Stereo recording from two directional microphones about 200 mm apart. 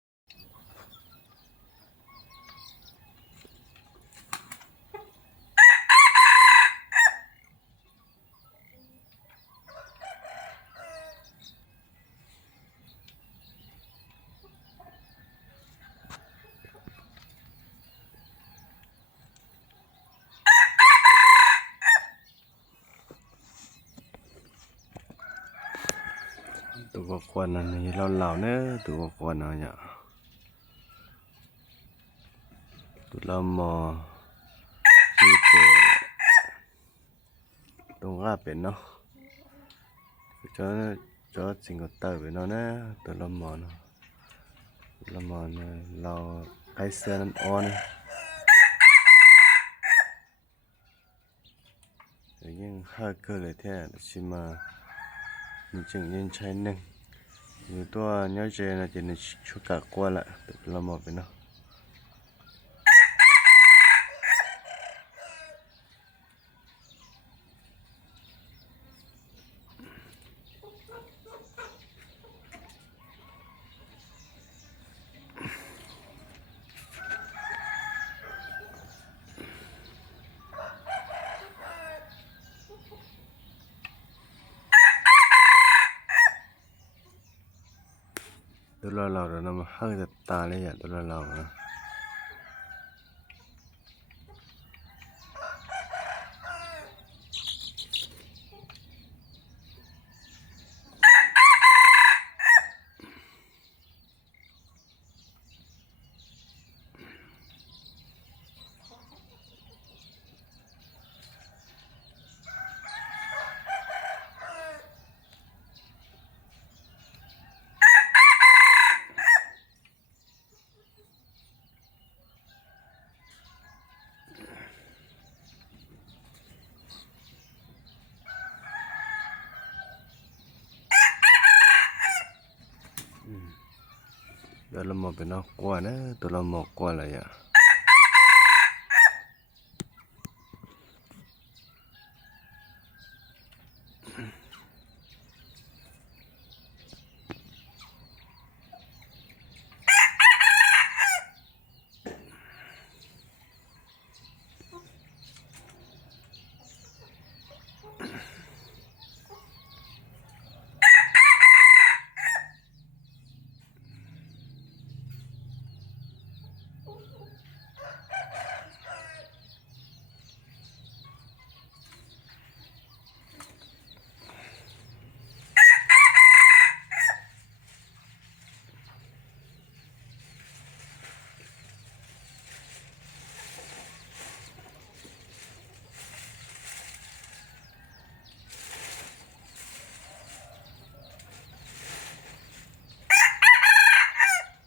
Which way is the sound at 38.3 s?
5° right (ahead or behind).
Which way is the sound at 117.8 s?
15° right (ahead or behind).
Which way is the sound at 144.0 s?
Centre (ahead or behind).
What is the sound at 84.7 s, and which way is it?
Chicken, 10° right (ahead or behind).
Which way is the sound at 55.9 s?
5° right (ahead or behind).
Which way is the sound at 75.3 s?
15° right (ahead or behind).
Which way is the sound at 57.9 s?
5° left (ahead or behind).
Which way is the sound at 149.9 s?
10° left (ahead or behind).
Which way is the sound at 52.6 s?
Centre (ahead or behind).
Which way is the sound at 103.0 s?
Centre (ahead or behind).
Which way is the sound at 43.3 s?
Centre (ahead or behind).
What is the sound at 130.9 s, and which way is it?
Chicken, 35° left (ahead or behind).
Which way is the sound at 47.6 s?
35° left (ahead or behind).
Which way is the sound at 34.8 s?
30° right (ahead or behind).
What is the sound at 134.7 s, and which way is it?
Speech, centre (ahead or behind).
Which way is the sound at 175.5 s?
50° right (ahead or behind).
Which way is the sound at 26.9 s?
Centre (ahead or behind).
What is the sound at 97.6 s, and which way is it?
Cricket, 55° right (ahead or behind).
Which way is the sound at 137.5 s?
15° right (ahead or behind).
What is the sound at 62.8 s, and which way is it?
Chicken, 45° right (ahead or behind).